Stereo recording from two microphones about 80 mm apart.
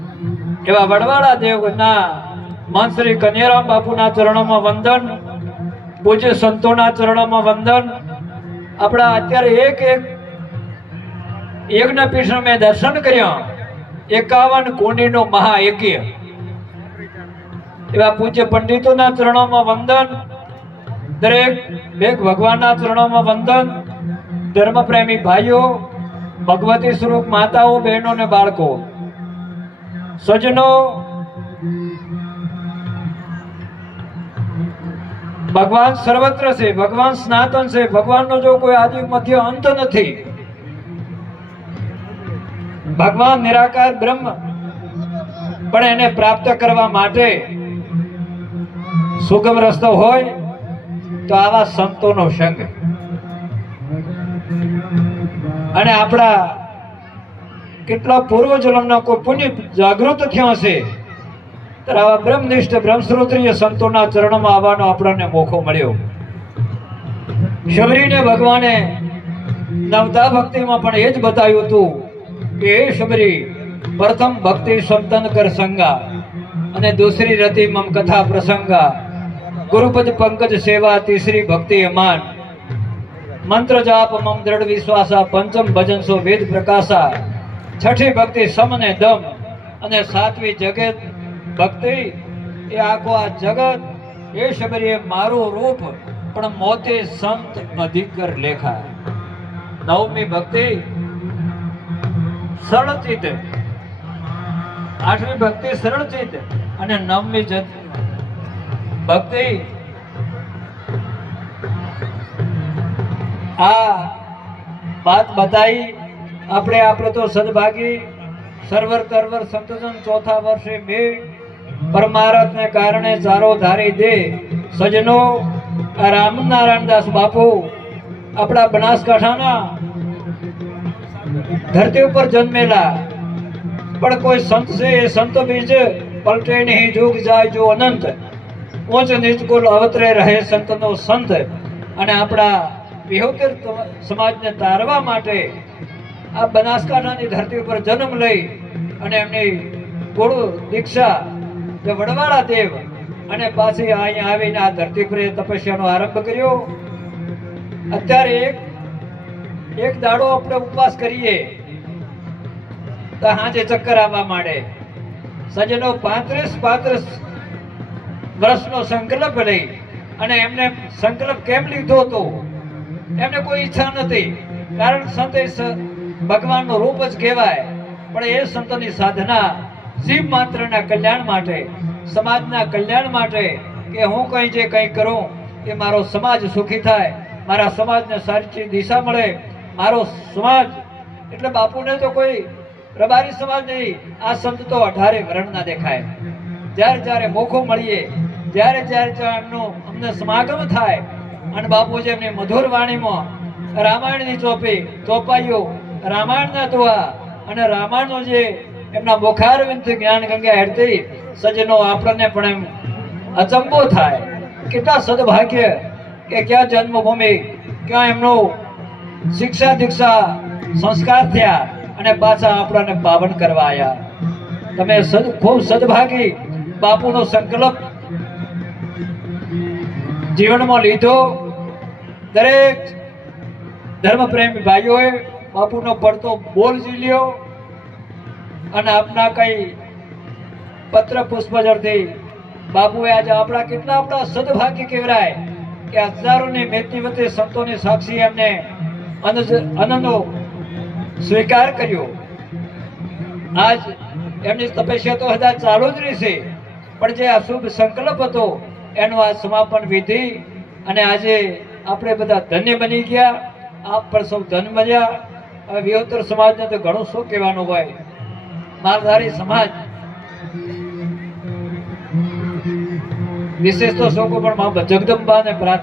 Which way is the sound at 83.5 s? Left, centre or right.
Centre.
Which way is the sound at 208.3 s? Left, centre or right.
Right.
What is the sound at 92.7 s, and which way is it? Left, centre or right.
A man's voice, centre.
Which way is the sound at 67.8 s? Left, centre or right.
Centre.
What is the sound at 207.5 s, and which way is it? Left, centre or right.
A man's voice, centre.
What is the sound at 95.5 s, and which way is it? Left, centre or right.
A man's voice, right.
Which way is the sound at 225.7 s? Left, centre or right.
Centre.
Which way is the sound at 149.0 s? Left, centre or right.
Centre.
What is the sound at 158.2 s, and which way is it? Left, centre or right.
A man's voice, right.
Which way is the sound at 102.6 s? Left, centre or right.
Centre.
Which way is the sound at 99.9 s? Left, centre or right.
Right.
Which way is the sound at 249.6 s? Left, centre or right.
Right.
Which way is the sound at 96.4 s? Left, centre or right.
Right.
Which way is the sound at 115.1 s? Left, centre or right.
Centre.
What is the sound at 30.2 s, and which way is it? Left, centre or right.
A man's voice, centre.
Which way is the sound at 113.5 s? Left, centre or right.
Centre.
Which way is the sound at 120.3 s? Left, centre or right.
Centre.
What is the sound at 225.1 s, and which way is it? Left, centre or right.
A man's voice, right.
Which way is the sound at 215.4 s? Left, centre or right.
Centre.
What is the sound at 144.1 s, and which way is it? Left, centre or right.
A man's voice, right.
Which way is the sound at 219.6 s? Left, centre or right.
Right.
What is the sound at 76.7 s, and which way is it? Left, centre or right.
A man's voice, centre.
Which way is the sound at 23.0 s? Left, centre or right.
Centre.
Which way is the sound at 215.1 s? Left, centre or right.
Right.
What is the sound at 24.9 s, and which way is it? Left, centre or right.
A man's voice, right.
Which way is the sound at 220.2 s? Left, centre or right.
Right.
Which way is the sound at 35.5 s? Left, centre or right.
Centre.